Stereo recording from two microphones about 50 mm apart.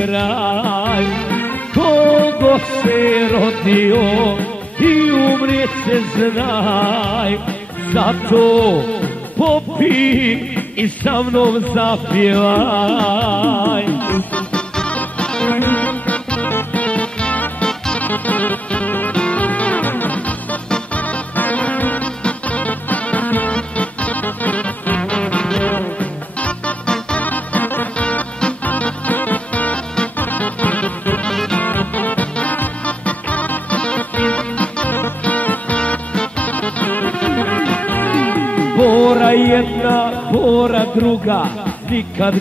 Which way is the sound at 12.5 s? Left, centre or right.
Left.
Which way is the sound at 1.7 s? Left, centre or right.
Left.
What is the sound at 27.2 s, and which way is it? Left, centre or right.
Music, left.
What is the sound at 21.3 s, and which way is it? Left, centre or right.
Music, left.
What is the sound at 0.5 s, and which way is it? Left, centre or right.
Music, left.